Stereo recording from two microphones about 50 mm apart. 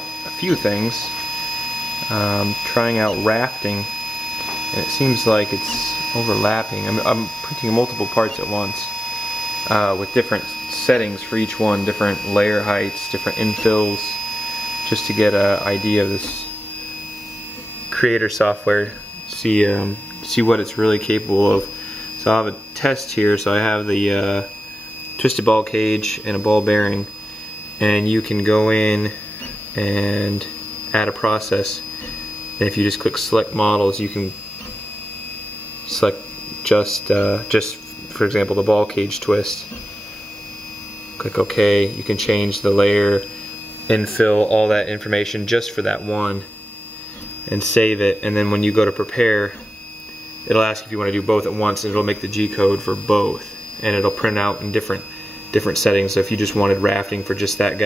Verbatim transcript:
a few things. Um, trying out rafting, and it seems like it's overlapping. I'm, I'm printing multiple parts at once uh, with different settings for each one, different layer heights, different infills, just to get an idea of this Creator software, see um, see what it's really capable of. So I have a test here. So I have the uh, twisted ball cage and a ball bearing, and you can go in and add a process, and if you just click select models, you can select just uh, just for example the ball cage twist. Click OK. You can change the layer, infill, all that information just for that one, and save it. And then when you go to prepare, it'll ask if you want to do both at once, and it'll make the G code for both, and it'll print out in different different settings. So if you just wanted rafting for just that guy,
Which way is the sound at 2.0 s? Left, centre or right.
Centre.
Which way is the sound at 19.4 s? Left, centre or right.
Centre.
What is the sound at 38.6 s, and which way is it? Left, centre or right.
Speech, centre.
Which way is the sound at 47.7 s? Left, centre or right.
Centre.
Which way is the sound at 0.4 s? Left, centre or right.
Centre.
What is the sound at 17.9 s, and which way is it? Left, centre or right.
Speech, centre.